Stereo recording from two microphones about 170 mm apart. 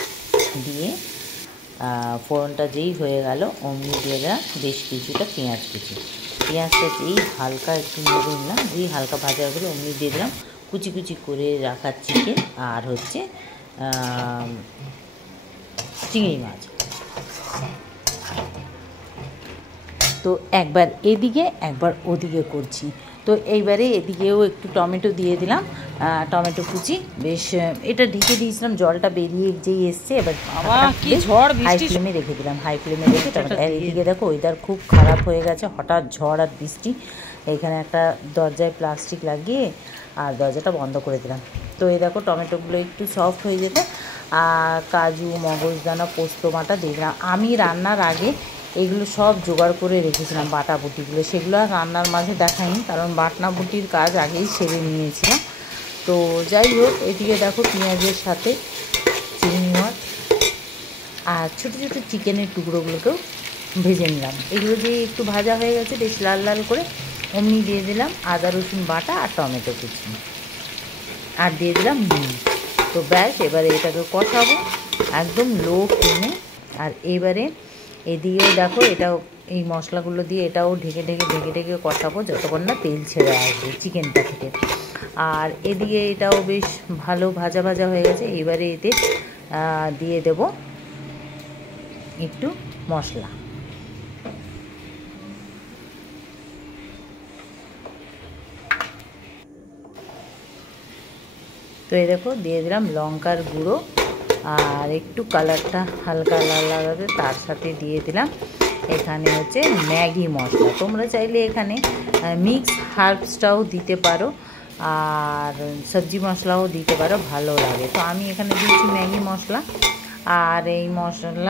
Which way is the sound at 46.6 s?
15° left (ahead or behind).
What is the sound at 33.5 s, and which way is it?
Speech, 10° left (ahead or behind).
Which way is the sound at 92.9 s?
10° left (ahead or behind).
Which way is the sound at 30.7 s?
20° right (ahead or behind).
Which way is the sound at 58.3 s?
20° left (ahead or behind).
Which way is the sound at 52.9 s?
20° left (ahead or behind).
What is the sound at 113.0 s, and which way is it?
Speech, 15° left (ahead or behind).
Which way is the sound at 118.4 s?
15° left (ahead or behind).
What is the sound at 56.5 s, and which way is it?
Stir, 20° left (ahead or behind).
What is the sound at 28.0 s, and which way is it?
Speech, 15° left (ahead or behind).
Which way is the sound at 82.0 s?
15° left (ahead or behind).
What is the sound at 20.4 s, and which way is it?
Speech, 5° left (ahead or behind).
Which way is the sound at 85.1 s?
10° left (ahead or behind).